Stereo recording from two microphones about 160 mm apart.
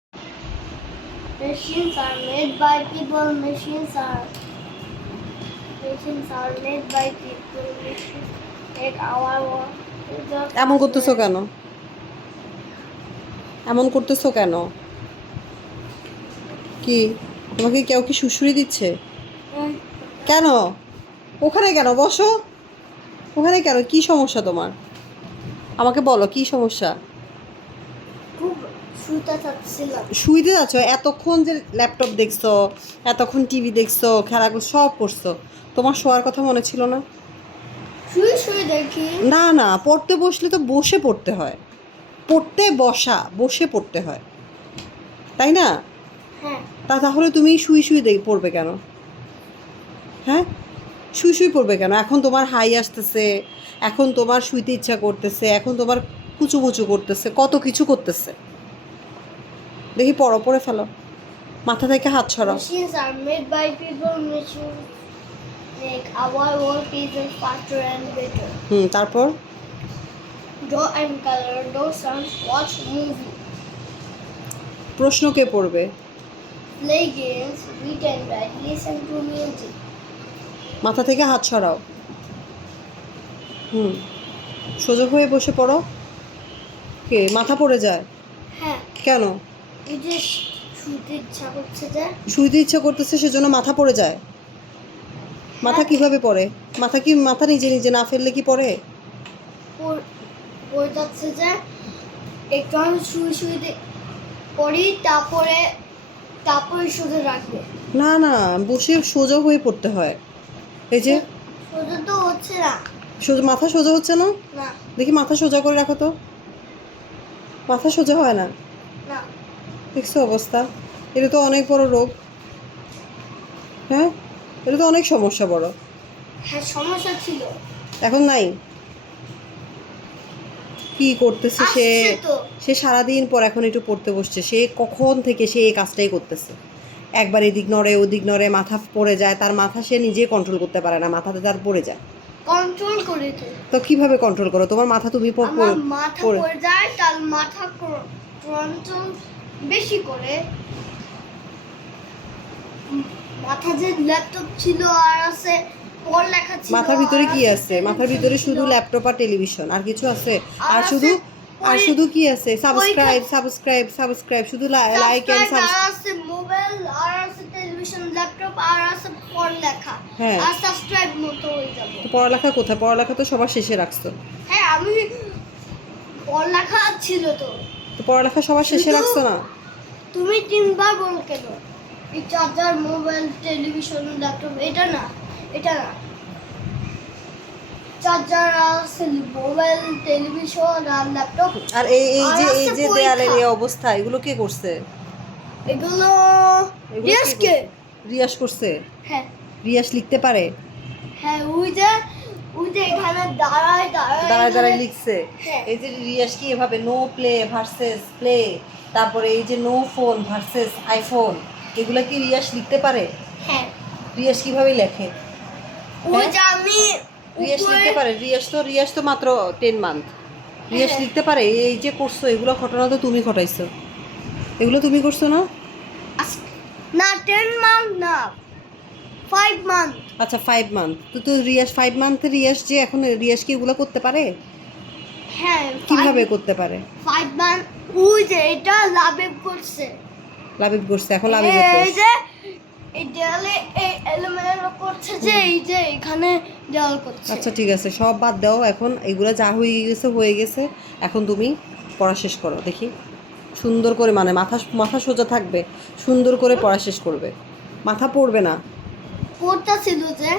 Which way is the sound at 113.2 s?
60° left (ahead or behind).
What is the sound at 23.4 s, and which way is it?
A woman's voice, 40° left (ahead or behind).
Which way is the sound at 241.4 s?
20° left (ahead or behind).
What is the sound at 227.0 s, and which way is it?
A child's voice, 20° left (ahead or behind).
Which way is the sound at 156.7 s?
55° left (ahead or behind).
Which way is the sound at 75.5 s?
35° left (ahead or behind).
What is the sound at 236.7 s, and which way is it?
Child singing, 35° left (ahead or behind).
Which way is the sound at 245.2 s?
15° left (ahead or behind).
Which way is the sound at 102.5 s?
35° left (ahead or behind).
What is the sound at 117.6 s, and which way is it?
A woman's voice, 60° left (ahead or behind).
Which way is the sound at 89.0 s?
60° left (ahead or behind).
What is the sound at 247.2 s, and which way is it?
Speech, 55° left (ahead or behind).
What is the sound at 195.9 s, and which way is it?
Child singing, 65° left (ahead or behind).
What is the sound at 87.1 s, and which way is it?
A woman's voice, 45° left (ahead or behind).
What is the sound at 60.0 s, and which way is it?
Speech, 40° left (ahead or behind).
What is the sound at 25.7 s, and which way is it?
A woman's voice, 30° left (ahead or behind).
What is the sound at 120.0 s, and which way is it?
Speech, 60° left (ahead or behind).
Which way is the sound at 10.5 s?
20° left (ahead or behind).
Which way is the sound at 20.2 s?
40° left (ahead or behind).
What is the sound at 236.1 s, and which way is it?
A woman's voice, 55° left (ahead or behind).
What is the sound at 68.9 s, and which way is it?
Speech, 50° left (ahead or behind).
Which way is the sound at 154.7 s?
25° left (ahead or behind).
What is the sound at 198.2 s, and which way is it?
A woman's voice, 55° left (ahead or behind).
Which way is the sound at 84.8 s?
55° left (ahead or behind).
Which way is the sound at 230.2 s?
60° left (ahead or behind).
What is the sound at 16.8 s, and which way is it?
A woman's voice, 30° left (ahead or behind).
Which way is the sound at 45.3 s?
40° left (ahead or behind).